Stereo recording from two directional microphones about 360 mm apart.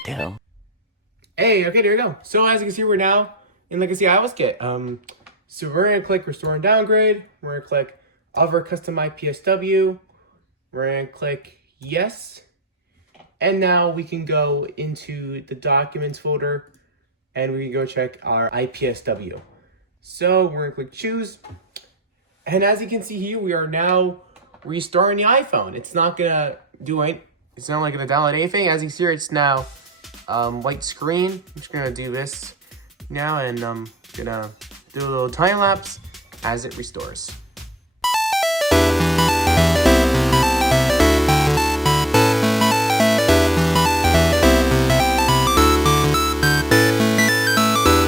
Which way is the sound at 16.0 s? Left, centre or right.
Right.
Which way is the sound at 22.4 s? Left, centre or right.
Right.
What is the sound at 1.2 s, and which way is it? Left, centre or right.
Speech, right.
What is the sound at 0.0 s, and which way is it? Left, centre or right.
Speech, centre.